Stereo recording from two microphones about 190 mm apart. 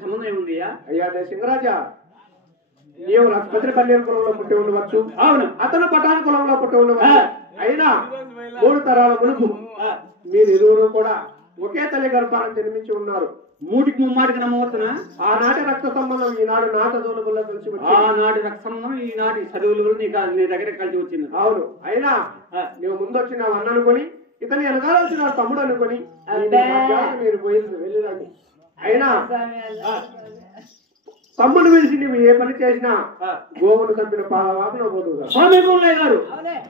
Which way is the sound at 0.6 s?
45° right (ahead or behind).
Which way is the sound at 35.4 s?
15° right (ahead or behind).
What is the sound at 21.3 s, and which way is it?
Speech, 50° right (ahead or behind).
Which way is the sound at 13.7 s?
50° right (ahead or behind).